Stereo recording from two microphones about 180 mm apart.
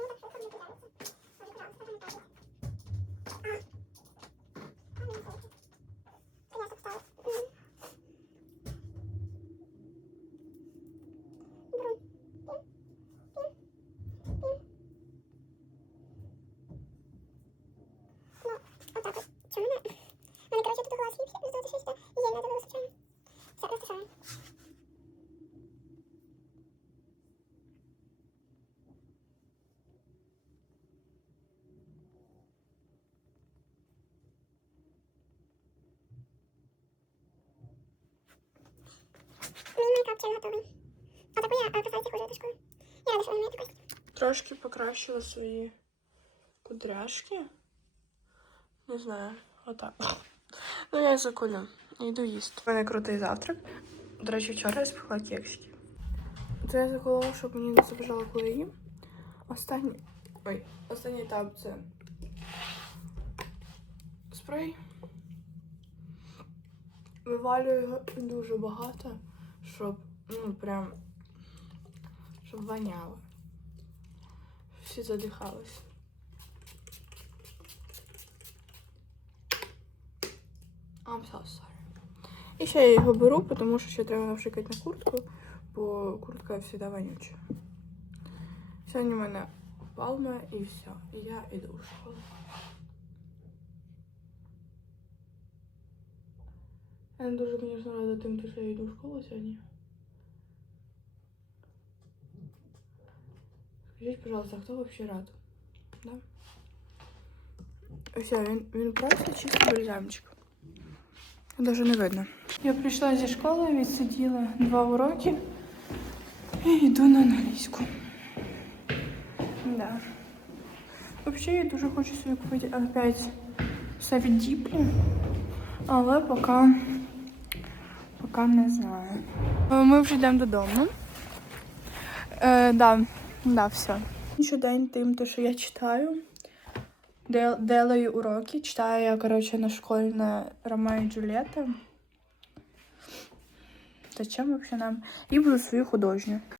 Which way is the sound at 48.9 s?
30° right (ahead or behind).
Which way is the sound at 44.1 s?
40° right (ahead or behind).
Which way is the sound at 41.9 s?
5° left (ahead or behind).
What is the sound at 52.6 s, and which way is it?
Speech, 15° right (ahead or behind).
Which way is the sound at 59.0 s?
10° left (ahead or behind).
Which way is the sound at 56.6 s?
20° left (ahead or behind).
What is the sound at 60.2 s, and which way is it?
Speech, 20° left (ahead or behind).